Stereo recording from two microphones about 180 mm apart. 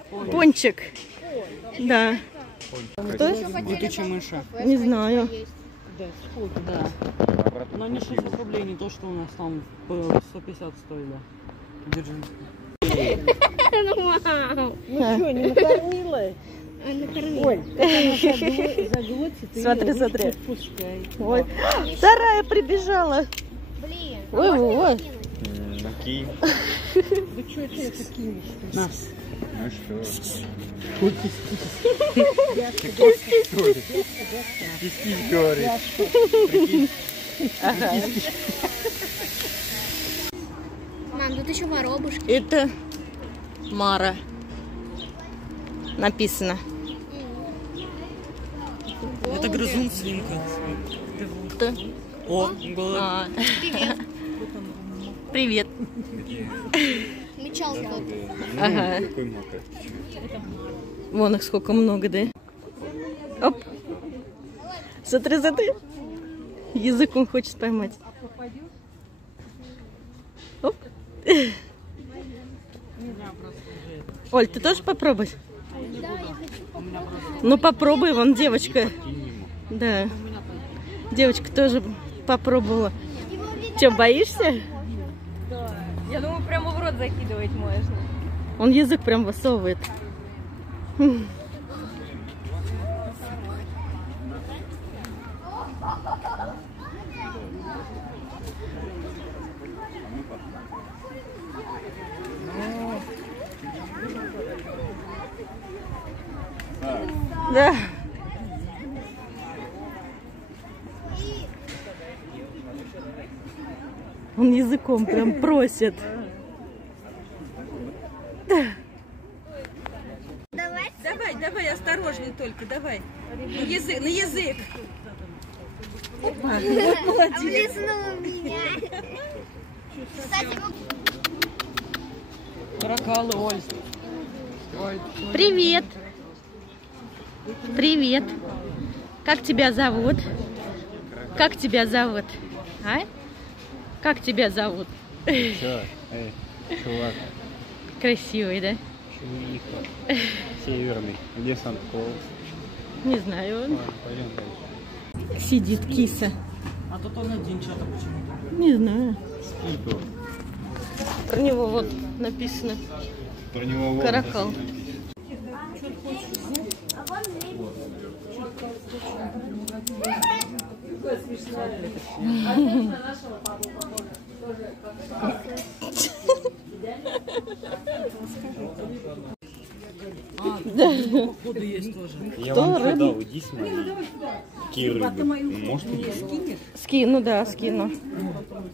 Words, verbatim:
Пончик. Да. Кто? Летучая мыша. Не знаю. Да, сколько, да. Но они шестьдесят рублей, не то, что у нас там сто пятьдесят стоили. Держи. Ну, вау. Ну что, не накормила? Ой, смотри, смотри. Ой, вторая прибежала. Блин. Ой, ой. Окей. Да что это кинешь? Нас. Ну что? Кис-кис говорит. Мам, тут еще воробушки. Это Мара. Написано. Это грызун свинка. Кто? О, голова. Привет. Привет. Мечал кто-то. Ага. Вон их сколько много, да? Оп. Смотри, смотри. Языком хочет поймать. Оп. Оль, ты тоже попробуй? Да, я хочу попробовать. Ну попробуй, вон девочка. Да. Девочка тоже попробовала. Че, боишься? Да. Я думаю, прямо в рот закидывать можно. Он язык прям высовывает. Да. Он языком прям просит. Да. Давай, давай, давай, осторожней только, давай. На язык, на язык. Облизнула меня. Каракалы, Оль. Привет. Привет. Как тебя зовут? Как тебя зовут? А? Как тебя зовут? Чё? Эй, чувак. Красивый, да? Шумиха. Северный. Где Санта-Клаус? Не знаю. Он. Пойдем, сидит киса. А тут он один что-то почему-то. Не знаю. Спит. Про него вот написано. Про него вот каракал. Что ты хочешь? Да. Походу есть тоже. Я вам продал, иди смотри. Какие рыбы? Может, скинешь? Скину, да, скину.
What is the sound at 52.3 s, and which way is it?
Speech, 45° right (ahead or behind).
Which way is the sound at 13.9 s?
90° left.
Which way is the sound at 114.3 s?
15° right (ahead or behind).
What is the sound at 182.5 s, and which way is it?
Speech, 20° right (ahead or behind).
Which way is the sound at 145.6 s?
25° left (ahead or behind).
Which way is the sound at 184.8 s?
35° left (ahead or behind).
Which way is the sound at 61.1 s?
20° left (ahead or behind).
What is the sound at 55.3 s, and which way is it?
Speech, 5° left (ahead or behind).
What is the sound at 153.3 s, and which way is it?
Speech, 5° right (ahead or behind).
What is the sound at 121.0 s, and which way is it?
Speech, 65° left (ahead or behind).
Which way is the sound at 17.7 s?
15° right (ahead or behind).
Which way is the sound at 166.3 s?
25° left (ahead or behind).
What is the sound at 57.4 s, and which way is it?
A woman's voice, 50° right (ahead or behind).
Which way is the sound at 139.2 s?
10° right (ahead or behind).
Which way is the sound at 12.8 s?
35° left (ahead or behind).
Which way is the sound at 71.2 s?
15° right (ahead or behind).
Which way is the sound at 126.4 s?
65° left (ahead or behind).